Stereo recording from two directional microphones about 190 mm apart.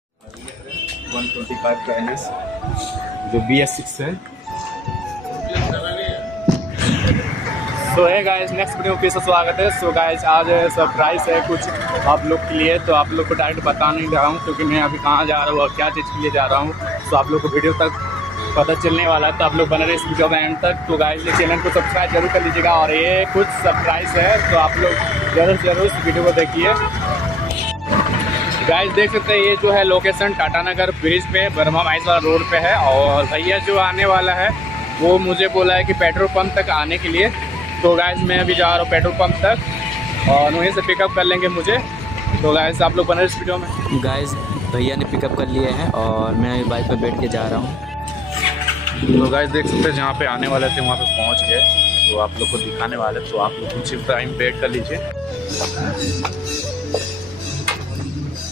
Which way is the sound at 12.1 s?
5° right (ahead or behind).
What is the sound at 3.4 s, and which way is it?
Speech, 45° right (ahead or behind).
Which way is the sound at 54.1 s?
Centre (ahead or behind).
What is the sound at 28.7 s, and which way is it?
Speech, 5° right (ahead or behind).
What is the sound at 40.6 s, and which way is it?
Speech, 10° right (ahead or behind).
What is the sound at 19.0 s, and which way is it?
Speech, 15° right (ahead or behind).